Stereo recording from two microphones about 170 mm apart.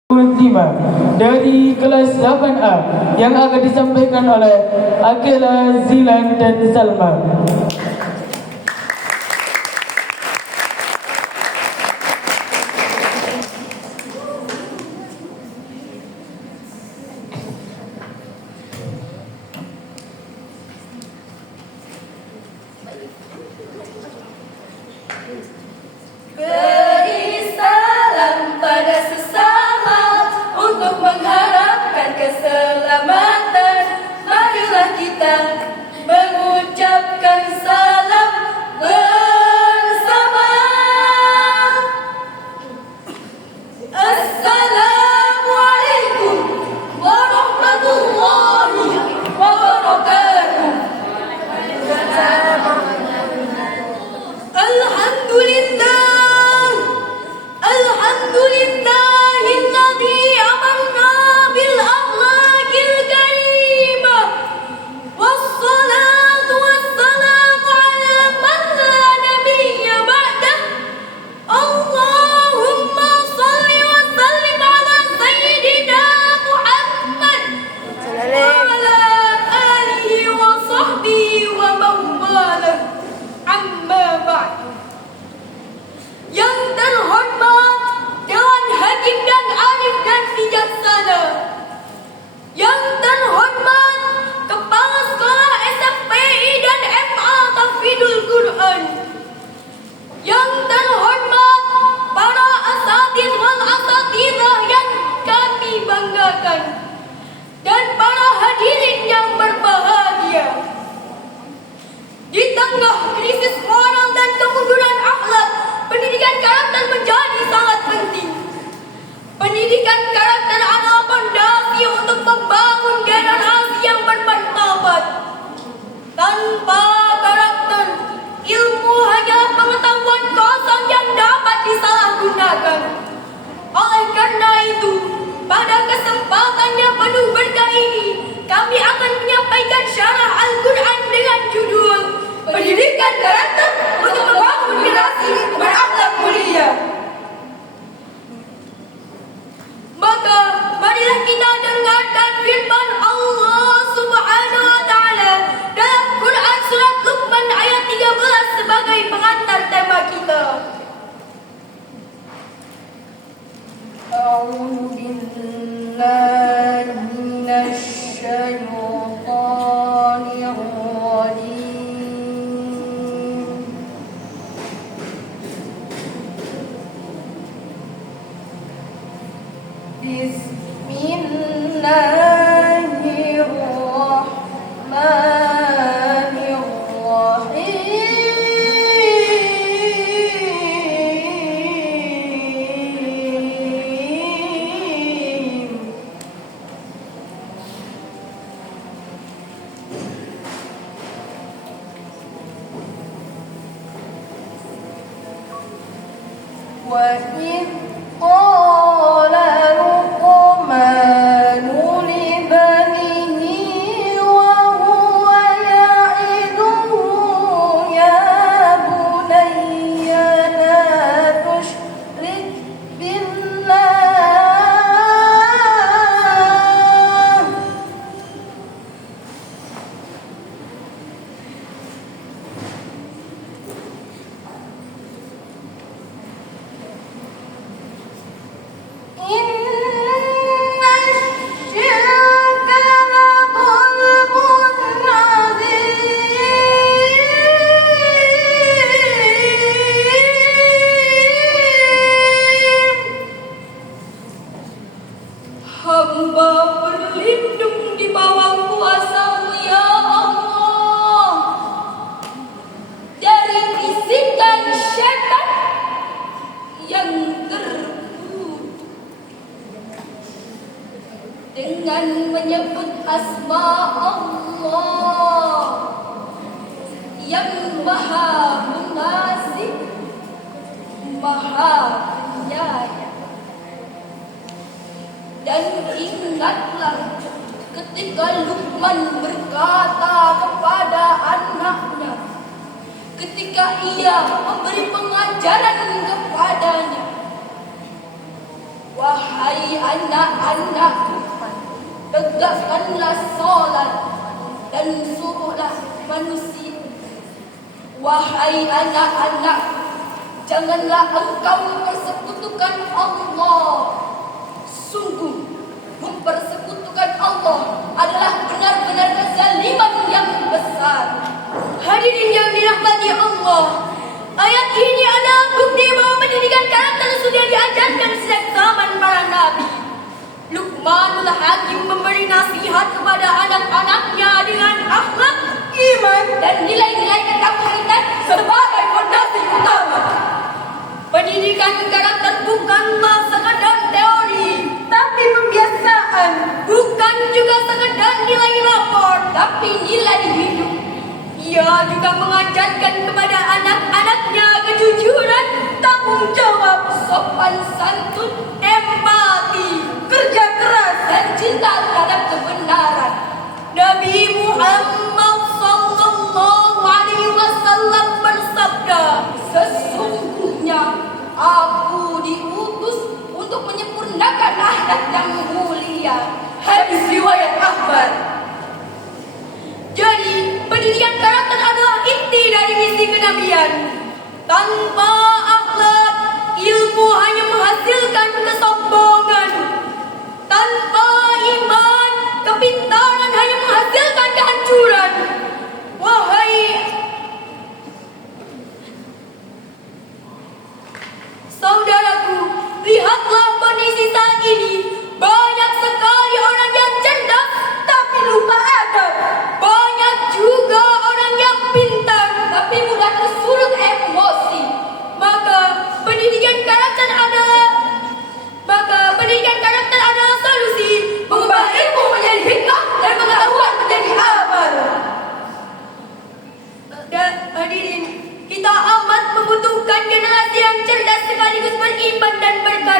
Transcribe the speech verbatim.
lima dari kelas delapan A yang akan disampaikan oleh Akila, Zilan dan Salma. Beri salam pada sesama untuk mengharapkan keselamatan. Marilah kita mengucapkan salam bersama. Assalamualaikum warahmatullahi wabarakatuh. Alhamdulillah. Dan para hadirin yang berbahagia, di tengah krisis moral dan kemunduran akhlak, pendidikan karakter menjadi sangat penting. Pendidikan karakter adalah fondasi untuk membangun generasi yang bermartabat. Tanpa karakter, ilmu hanyalah pengetahuan kosong yang dapat disalahgunakan. Oleh karena itu, pada kesempatan yang penuh berkah ini, kami akan menyampaikan syarah Al-Quran dengan judul Pendidikan Karakter untuk Membangun Generasi Berakhlak Mulia. Maka, marilah kita dengarkan firman Allah Subhanahu wa Ta'ala dalam Quran Surat Luqman ayat tiga belas sebagai pengantar tema kita. أعوذ بالله من الشيطان الرجيم بسم الله الرحمن الرحيم وَإِذْ قَالَ لُقْمَانُ لِابْنِهِ وَهُوَ يَعِظُهُ يَا بُنَيَّ لَا تُشْرِكْ بِاللَّهِ Dengan menyebut asma Allah yang maha mengasih, maha penyayang. Dan ingatlah ketika Luqman berkata kepada anaknya, ketika ia memberi pengajaran kepadanya, wahai anak-anakku, tegakkanlah salat dan suruhlah manusia. Wahai anak-anak, janganlah engkau mempersekutukan Allah. Sungguh mempersekutukan Allah adalah benar-benar kezaliman yang besar. Hadirin yang dirahmati Allah, ayat ini adalah bukti bahwa pendidikan karakter sudah diajarkan sejak zaman para nabi. Luqmanul Hakim memberi nasihat kepada anak-anaknya dengan akhlak, iman, dan nilai-nilai ketauhidan sebagai fondasi utama. Pendidikan karakter bukanlah sekadar teori, tapi pembiasaan. Bukan juga sekadar nilai rapor, tapi nilai hidup. Ia juga mengajarkan kepada anak-anaknya kejujuran, tanggung jawab, sopan santun, empati, kerja keras, dan cinta terhadap kebenaran. Nabi Muhammad sallallahu alaihi wasallam bersabda, sesungguhnya aku diutus untuk menyempurnakan akhlak yang mulia. Hadis riwayat Ahmad. Jadi, pendidikan karakter adalah inti dari misi kenabian. Tanpa akhlak, ilmu hanya menghasilkan kesombongan. Tanpa iman, kepintaran hanya menghasilkan kehancuran. Wahai saudaraku, lihatlah kondisi saat ini. Banyak sekali orang yang cerdas tapi lupa adab. Banyak juga orang yang pintar tapi mudah tersulut emosi. Maka pendidikan karakter adalah maka pendidikan karakter adalah solusi, mengubah ilmu menjadi hikmah dan pengetahuan menjadi amal. Dan hadirin, kita amat membutuhkan generasi yang cerdas sekaligus beriman dan berkarakter.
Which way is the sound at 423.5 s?
30° left (ahead or behind).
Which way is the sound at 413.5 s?
25° left (ahead or behind).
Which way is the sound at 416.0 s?
30° left (ahead or behind).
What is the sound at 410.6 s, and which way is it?
Singing, 25° left (ahead or behind).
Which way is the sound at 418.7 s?
30° left (ahead or behind).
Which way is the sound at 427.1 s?
25° left (ahead or behind).